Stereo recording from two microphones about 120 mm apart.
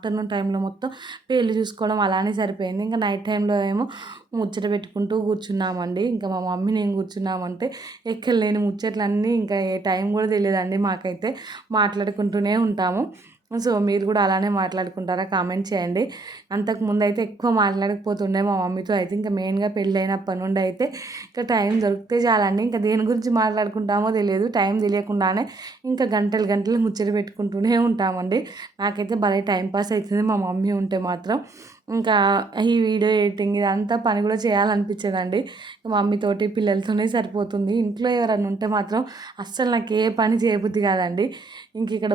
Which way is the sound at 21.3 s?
35° right (ahead or behind).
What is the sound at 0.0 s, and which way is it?
A woman's voice, 35° right (ahead or behind).